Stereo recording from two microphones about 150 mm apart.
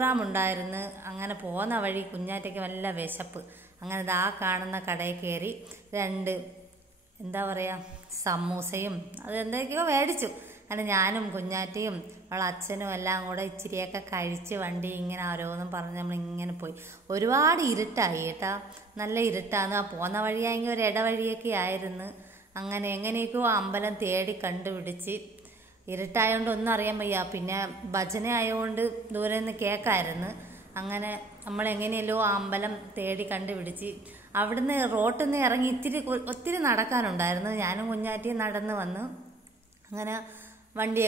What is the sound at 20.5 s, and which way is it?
A woman's voice, 15° right (ahead or behind).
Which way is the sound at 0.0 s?
15° right (ahead or behind).